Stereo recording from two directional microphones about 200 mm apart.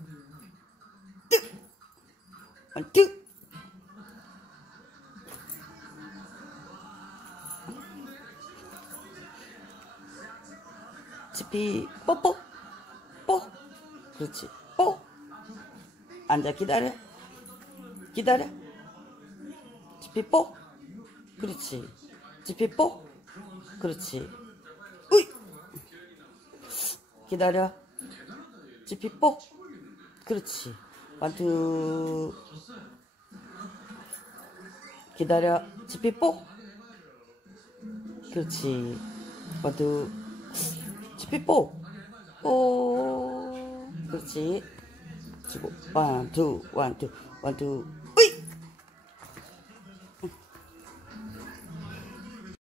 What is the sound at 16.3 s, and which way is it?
A man's voice, 30° left (ahead or behind).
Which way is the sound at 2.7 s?
30° left (ahead or behind).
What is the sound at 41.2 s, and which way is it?
Speech, 25° left (ahead or behind).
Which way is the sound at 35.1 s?
30° left (ahead or behind).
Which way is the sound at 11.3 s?
30° left (ahead or behind).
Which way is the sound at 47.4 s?
30° left (ahead or behind).